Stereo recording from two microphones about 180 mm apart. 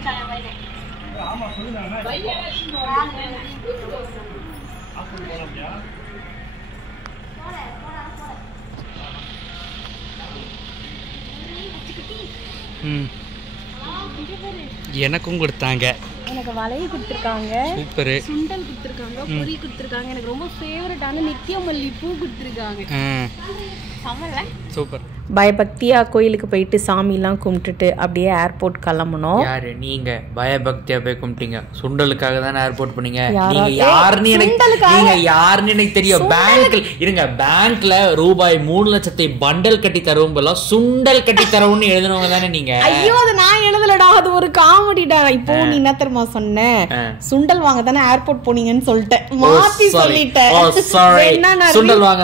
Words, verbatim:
ஆமா சொல்லுங்க அப்படி போலாம்யா போற போற போற ம் எனக்கும் கொடுத்தாங்க எனக்கு வளைய கொடுத்திருக்காங்க சூப்பர் சுண்டல் கொடுத்திருக்காங்க பொரி கொடுத்திருக்காங்க எனக்கு ரொம்ப ஃபேவரட்டான நித்தியமல்லி பூ கொடுத்திருக்காங்க சமல்ல சூப்பர் பயபக்தியா கோயிலுக்கு போயிட்டு சாமிலாம் கும்பிட்டுட்டு அப்படியே ஏர்போர்ட் கிளம்பணும் யாரு நீங்க பயபக்தியா போய் கும்பிட்டீங்க சுண்டலுக்காக தான ஏர்போர்ட் பண்ணீங்க நீங்க யாருன்னு எனக்கு நீங்க யாருன்னு எனக்கு தெரியும் பேங்க்ல இருங்க பேங்க்ல ரூபாய் மூணு லட்சத்தை பண்டல் கட்டி தருவோம்ல சுண்டல் கட்டி தரவுன்னு எழுதுனவங்க தானே நீங்க ஐயோ அது நான் எழுதலடா அது ஒரு காமெடிடா இப்போ நீ என்ன தெரியுமா சொன்ன சுண்டல் வாங்க தானே ஏர்போர்ட் போனீங்கன்னு சொல்லிட்டேன் மாத்தி சொல்லிட்டேன் ஓ சாரி சுண்டல் வாங்க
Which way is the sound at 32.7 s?
25° right (ahead or behind).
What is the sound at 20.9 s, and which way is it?
Speech, 30° left (ahead or behind).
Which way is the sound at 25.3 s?
10° right (ahead or behind).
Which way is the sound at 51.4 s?
40° right (ahead or behind).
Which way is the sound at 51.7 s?
20° right (ahead or behind).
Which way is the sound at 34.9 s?
20° right (ahead or behind).